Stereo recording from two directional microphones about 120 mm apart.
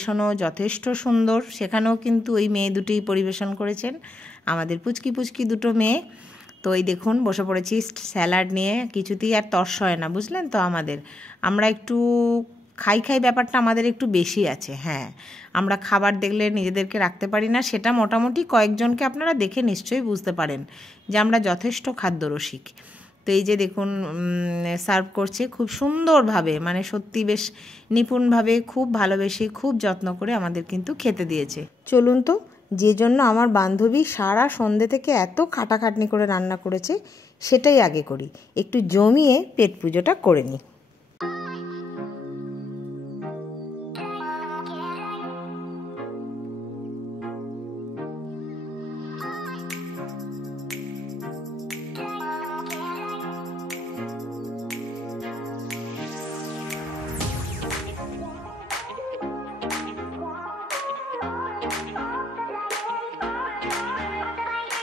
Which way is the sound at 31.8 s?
20° left (ahead or behind).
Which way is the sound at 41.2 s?
Centre (ahead or behind).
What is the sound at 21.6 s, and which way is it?
Speech, centre (ahead or behind).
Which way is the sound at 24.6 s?
Centre (ahead or behind).